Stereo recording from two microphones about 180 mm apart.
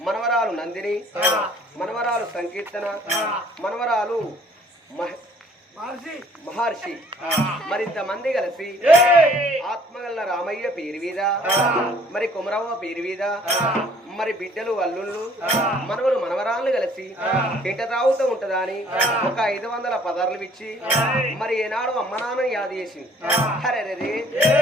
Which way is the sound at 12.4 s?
5° left (ahead or behind).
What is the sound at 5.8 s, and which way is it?
A man's voice, centre (ahead or behind).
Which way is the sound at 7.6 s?
5° left (ahead or behind).